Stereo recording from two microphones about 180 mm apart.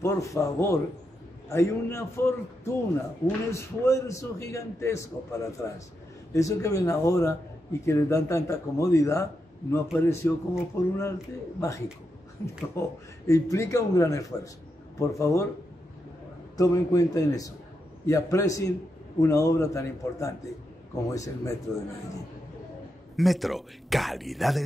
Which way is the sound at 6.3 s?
15° left (ahead or behind).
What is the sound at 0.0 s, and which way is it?
Speech, 15° left (ahead or behind).